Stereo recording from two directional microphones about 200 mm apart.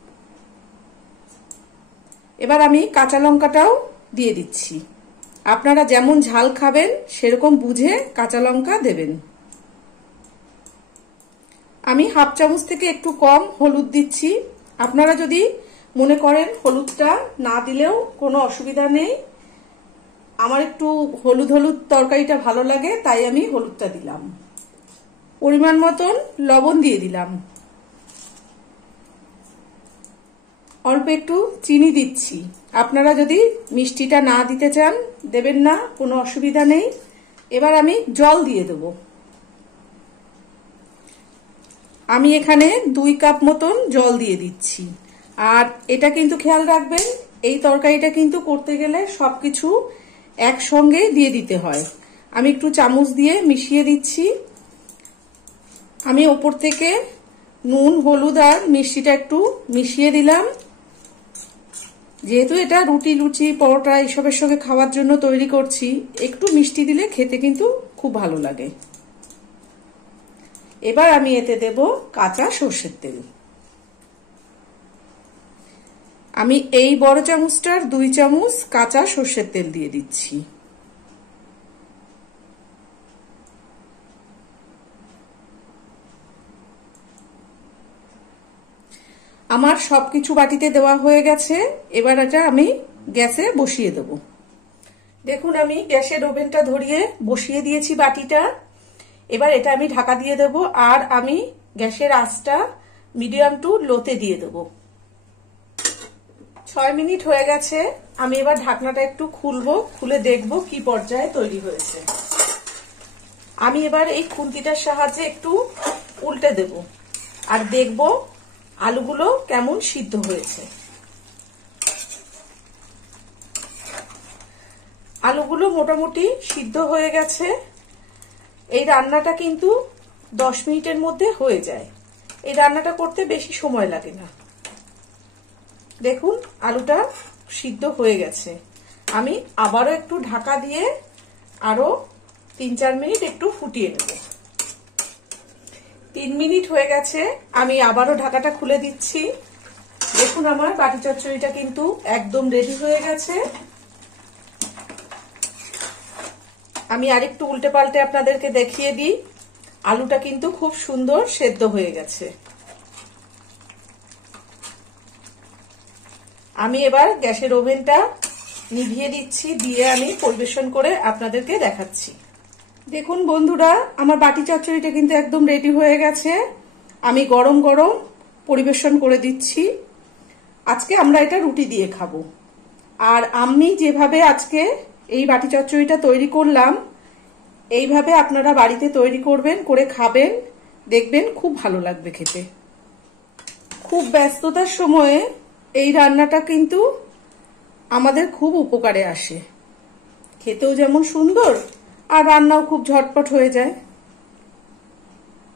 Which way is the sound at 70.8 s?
50° left (ahead or behind).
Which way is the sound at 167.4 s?
30° left (ahead or behind).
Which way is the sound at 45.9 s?
55° left (ahead or behind).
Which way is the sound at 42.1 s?
55° left (ahead or behind).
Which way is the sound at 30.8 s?
50° left (ahead or behind).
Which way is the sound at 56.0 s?
55° left (ahead or behind).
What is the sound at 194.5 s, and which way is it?
A woman's voice, 35° left (ahead or behind).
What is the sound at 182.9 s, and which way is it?
A woman's voice, 40° left (ahead or behind).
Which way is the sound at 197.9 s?
50° left (ahead or behind).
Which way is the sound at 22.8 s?
50° left (ahead or behind).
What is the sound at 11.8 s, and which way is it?
A woman's voice, 50° left (ahead or behind).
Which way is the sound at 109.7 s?
35° left (ahead or behind).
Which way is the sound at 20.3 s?
50° left (ahead or behind).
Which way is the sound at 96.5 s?
40° left (ahead or behind).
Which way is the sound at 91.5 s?
50° left (ahead or behind).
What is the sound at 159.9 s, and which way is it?
Speech, 35° left (ahead or behind).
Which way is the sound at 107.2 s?
35° left (ahead or behind).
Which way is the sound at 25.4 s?
50° left (ahead or behind).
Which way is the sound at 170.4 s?
35° left (ahead or behind).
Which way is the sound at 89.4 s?
50° left (ahead or behind).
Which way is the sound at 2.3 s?
50° left (ahead or behind).